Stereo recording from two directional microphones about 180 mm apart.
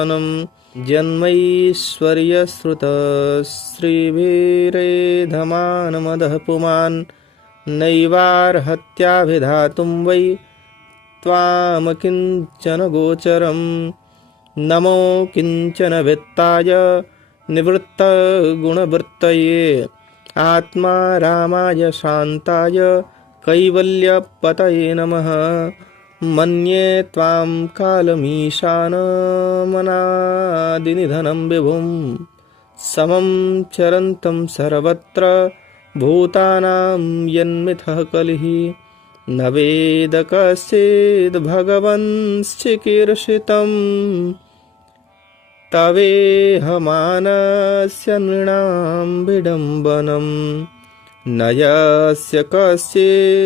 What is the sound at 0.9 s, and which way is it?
Mantra, 30° left (ahead or behind).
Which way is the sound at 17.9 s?
35° left (ahead or behind).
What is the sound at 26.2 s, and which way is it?
Mantra, 25° left (ahead or behind).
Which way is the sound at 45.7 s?
35° left (ahead or behind).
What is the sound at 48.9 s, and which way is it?
Mantra, 30° left (ahead or behind).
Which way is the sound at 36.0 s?
35° left (ahead or behind).